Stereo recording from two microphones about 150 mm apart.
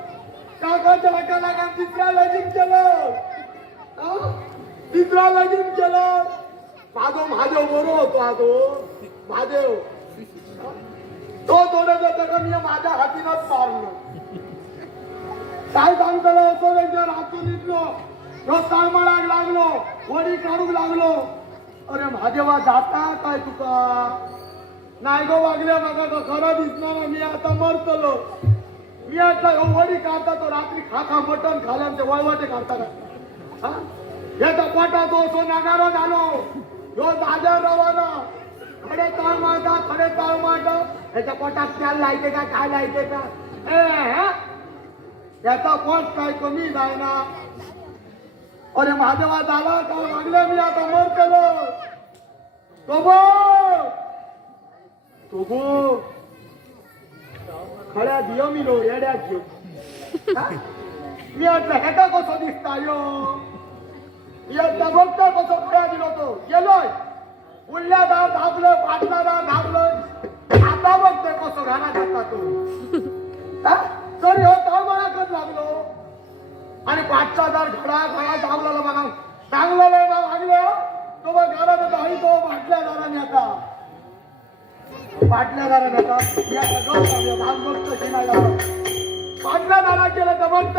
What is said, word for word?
काकाच्या हाताला का तिसरा लगीन केलं, तिसरा लगीन केलं. माझो महादेव बरो होतो आजो महादेव, तो थोडं तर मी माझ्या हातीनच मारलो. काय सांगतलो असो एकदा रातून निघलो, रस्ता मळाक लागलो, वडी काढूक लागलो. अरे महादेवा जाता काय तुका नाही गो वागले म्हाका तो खरा दिसना. मी आता मरतलो. मी आता वडी काढता तो रात्री खाखा मटण खाल्यान ते वळवटे काढता का हा हे तो पोटा तो असो नागारो झालो. ह्यो दादर रवाना खडे ताळ मारता खडे ताळ मारता. ह्याच्या पोटात तेल लायते का काय लायते का ए याचा पोट काय कमी जायना. अरे महादेवा झाला काय वागले मी आता मरतलो. तो बो तो बो खड्या दियो मी लो येड्या घेऊ. मी आता हेका कसो दिसता यो मी आता बघता कसो खड्या दिलो तो गेलोय उडल्या दा दाबलो पाटला दा दाबलो. आता बघते कसो घाणा घातला तो तरी हो तळमळाकच लागलो. आणि पाठचा दार घडा घडा दाबलेला बघा चांगलं ना वागले तो बघ घरात होता हई तो पाटल्या दाराने आता पाटल्या दाराने आता या सगळं भाग बघतो शिनायला पाटल्या दारा केलं तर बघतो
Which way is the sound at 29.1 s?
35° right (ahead or behind).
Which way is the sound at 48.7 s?
30° right (ahead or behind).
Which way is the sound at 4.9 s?
35° right (ahead or behind).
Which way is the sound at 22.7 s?
30° right (ahead or behind).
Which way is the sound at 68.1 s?
30° right (ahead or behind).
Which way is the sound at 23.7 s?
35° right (ahead or behind).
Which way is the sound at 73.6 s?
30° right (ahead or behind).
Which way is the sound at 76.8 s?
30° right (ahead or behind).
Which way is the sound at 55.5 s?
30° right (ahead or behind).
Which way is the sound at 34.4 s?
35° right (ahead or behind).